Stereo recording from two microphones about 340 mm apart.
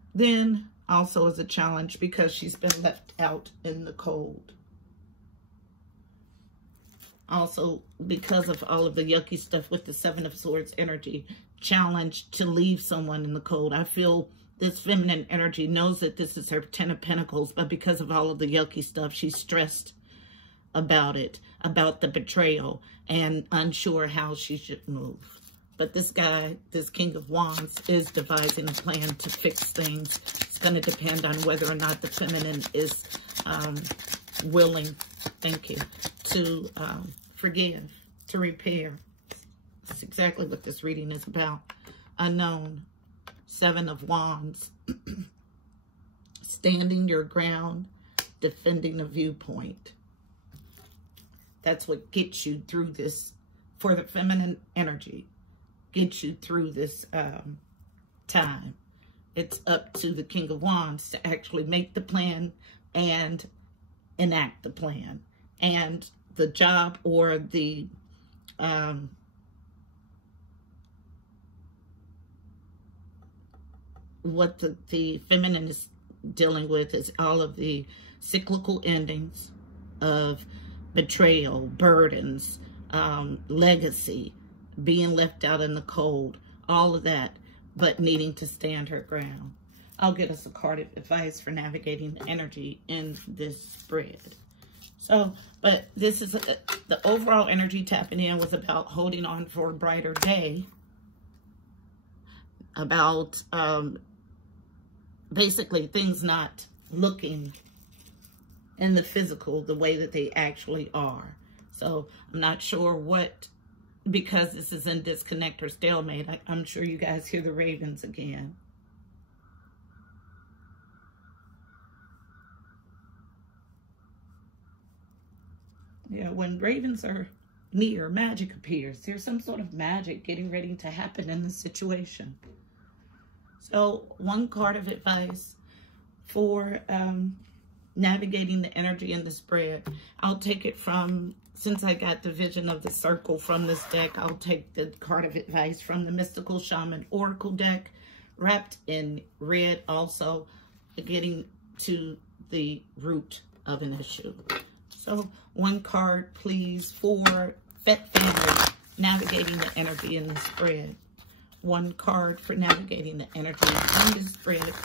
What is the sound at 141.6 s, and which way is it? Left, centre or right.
Speech, centre.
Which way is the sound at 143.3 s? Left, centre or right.
Right.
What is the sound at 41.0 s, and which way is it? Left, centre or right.
Speech, centre.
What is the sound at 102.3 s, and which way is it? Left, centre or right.
Speech, centre.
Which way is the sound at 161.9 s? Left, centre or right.
Centre.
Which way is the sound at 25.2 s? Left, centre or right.
Centre.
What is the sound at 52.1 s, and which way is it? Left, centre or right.
Speech, centre.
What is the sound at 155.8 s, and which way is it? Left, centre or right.
Speech, centre.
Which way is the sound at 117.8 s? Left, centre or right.
Right.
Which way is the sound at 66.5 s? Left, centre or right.
Centre.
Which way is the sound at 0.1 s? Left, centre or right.
Centre.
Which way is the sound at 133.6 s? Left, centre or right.
Right.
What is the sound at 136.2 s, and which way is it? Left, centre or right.
Speech, right.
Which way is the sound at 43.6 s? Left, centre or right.
Centre.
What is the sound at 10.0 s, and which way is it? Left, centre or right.
Speech, centre.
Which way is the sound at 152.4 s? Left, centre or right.
Centre.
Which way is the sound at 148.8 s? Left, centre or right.
Centre.